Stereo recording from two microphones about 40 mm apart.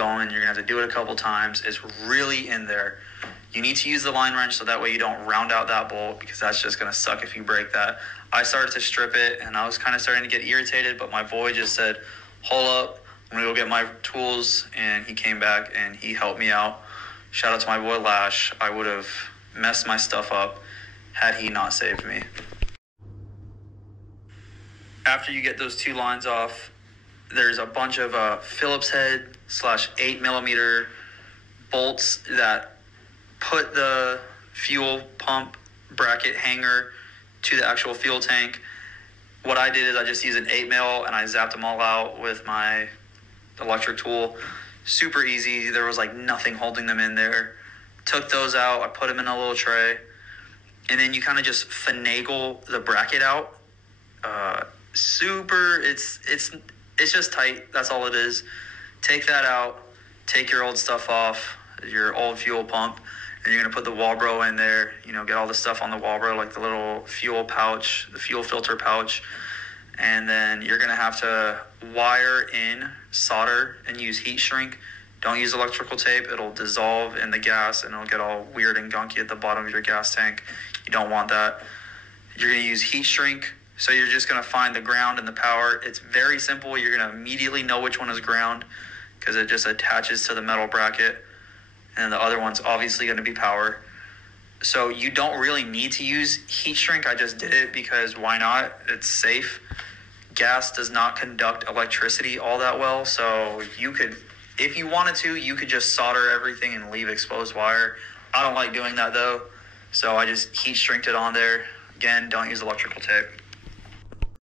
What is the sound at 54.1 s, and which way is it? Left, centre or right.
Frog, left.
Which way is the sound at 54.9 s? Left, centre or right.
Left.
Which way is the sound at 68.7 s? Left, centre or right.
Left.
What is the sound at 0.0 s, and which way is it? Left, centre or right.
A man's voice, left.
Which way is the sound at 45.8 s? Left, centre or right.
Left.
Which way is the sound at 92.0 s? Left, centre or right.
Left.